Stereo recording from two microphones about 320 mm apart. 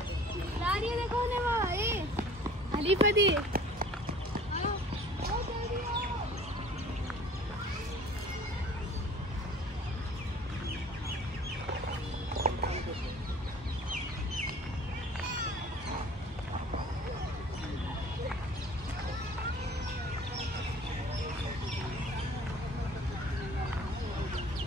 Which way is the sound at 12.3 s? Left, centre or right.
Right.